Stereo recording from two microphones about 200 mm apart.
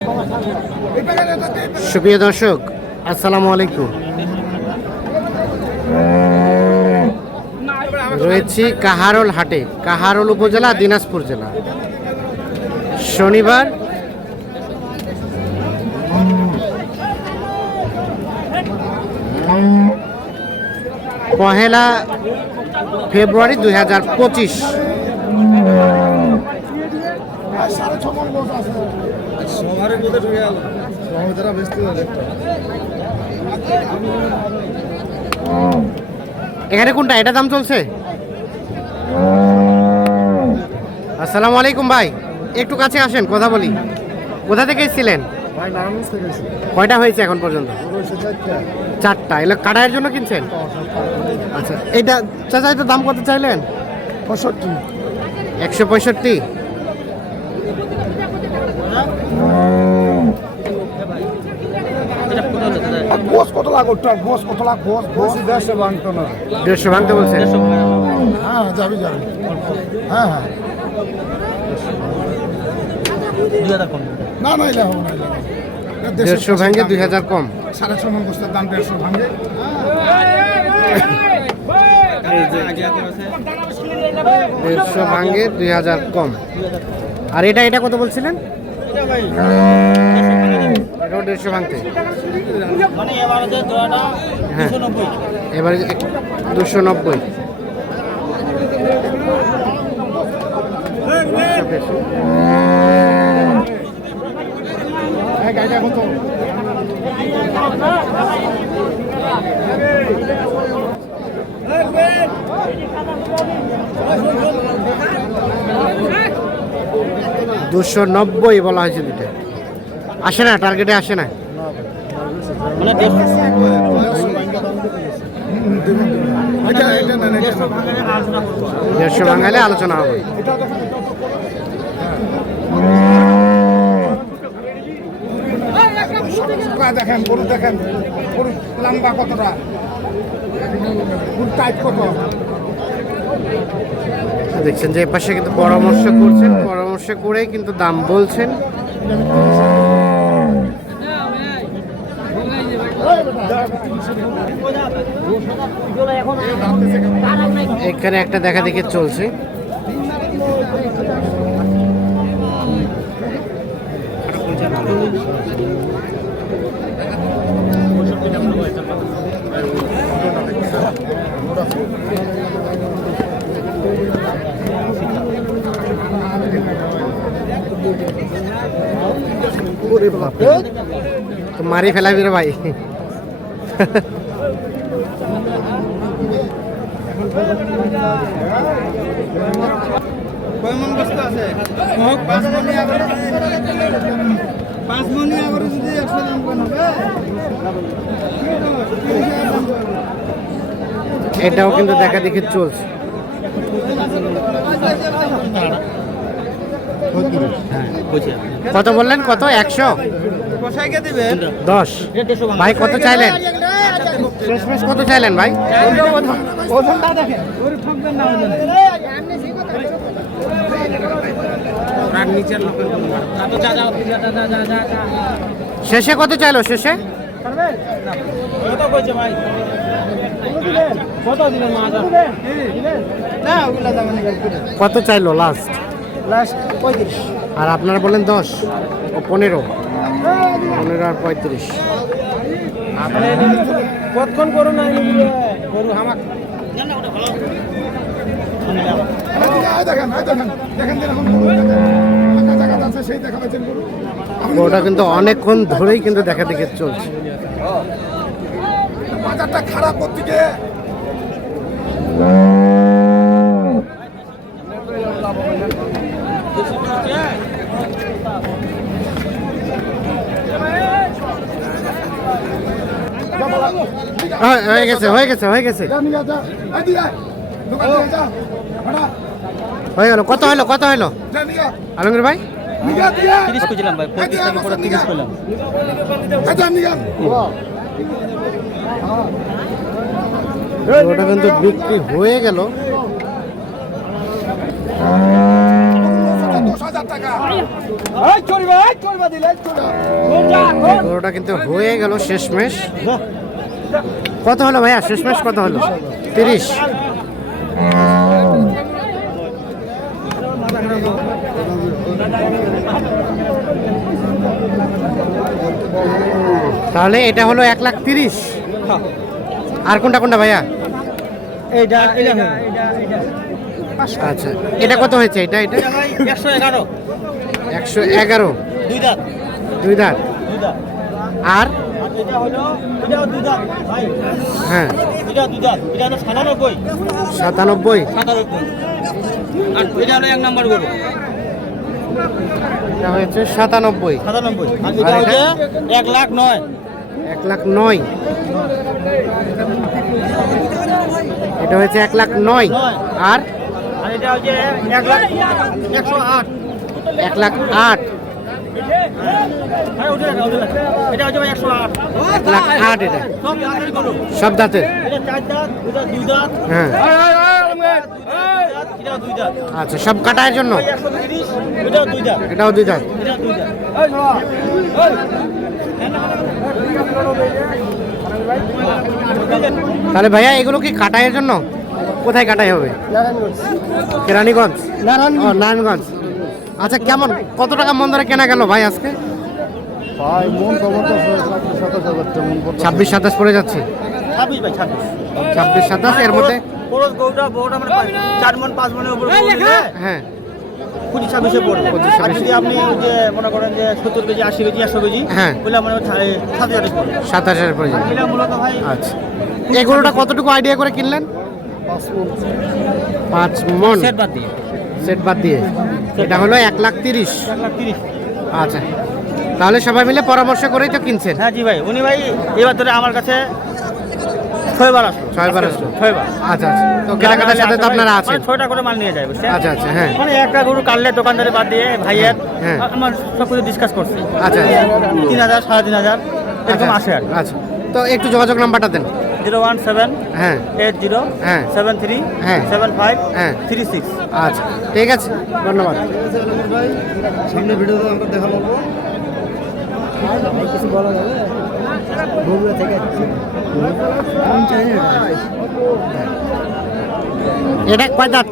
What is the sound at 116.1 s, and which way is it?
Chatter, 55° right (ahead or behind).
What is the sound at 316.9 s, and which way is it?
Speech, 5° left (ahead or behind).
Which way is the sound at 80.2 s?
45° right (ahead or behind).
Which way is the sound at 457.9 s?
10° left (ahead or behind).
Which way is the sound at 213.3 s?
20° left (ahead or behind).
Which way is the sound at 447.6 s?
50° left (ahead or behind).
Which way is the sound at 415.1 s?
5° right (ahead or behind).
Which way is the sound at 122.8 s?
30° right (ahead or behind).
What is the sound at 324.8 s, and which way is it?
Speech, 5° left (ahead or behind).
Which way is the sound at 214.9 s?
5° left (ahead or behind).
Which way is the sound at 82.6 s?
60° left (ahead or behind).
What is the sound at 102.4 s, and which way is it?
Livestock, 60° left (ahead or behind).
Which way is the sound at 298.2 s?
35° left (ahead or behind).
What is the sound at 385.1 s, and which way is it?
Speech, 30° left (ahead or behind).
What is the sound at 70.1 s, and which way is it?
Speech, 20° left (ahead or behind).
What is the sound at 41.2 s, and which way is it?
Speech, centre (ahead or behind).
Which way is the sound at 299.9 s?
50° right (ahead or behind).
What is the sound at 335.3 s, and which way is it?
Speech, 35° left (ahead or behind).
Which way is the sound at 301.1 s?
Centre (ahead or behind).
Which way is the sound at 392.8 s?
5° right (ahead or behind).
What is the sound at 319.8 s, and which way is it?
Speech, 5° right (ahead or behind).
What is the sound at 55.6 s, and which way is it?
Speech, centre (ahead or behind).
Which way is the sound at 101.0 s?
55° right (ahead or behind).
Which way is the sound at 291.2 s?
30° left (ahead or behind).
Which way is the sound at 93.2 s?
30° left (ahead or behind).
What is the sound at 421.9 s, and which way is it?
Speech, 5° left (ahead or behind).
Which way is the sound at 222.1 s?
60° left (ahead or behind).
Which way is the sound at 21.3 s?
5° left (ahead or behind).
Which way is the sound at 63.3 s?
25° left (ahead or behind).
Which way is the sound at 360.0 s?
10° right (ahead or behind).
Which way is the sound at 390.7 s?
30° right (ahead or behind).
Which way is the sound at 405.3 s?
Centre (ahead or behind).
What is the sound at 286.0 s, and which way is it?
Speech, 50° left (ahead or behind).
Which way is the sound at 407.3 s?
Centre (ahead or behind).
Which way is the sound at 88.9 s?
45° left (ahead or behind).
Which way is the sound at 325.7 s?
45° left (ahead or behind).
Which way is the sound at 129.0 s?
5° left (ahead or behind).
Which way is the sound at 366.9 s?
60° left (ahead or behind).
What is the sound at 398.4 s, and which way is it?
A man's voice, 15° left (ahead or behind).